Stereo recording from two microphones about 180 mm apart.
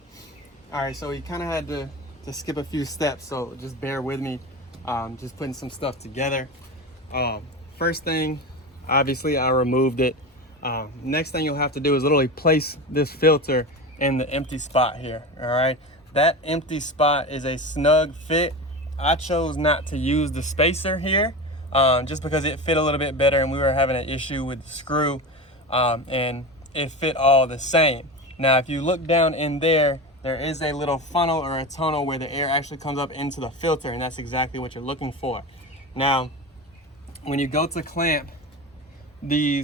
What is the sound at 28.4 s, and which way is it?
Speech, 35° left (ahead or behind).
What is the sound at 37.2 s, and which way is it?
Speech, 40° left (ahead or behind).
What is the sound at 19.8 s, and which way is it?
Speech, 40° left (ahead or behind).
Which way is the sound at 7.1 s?
60° left (ahead or behind).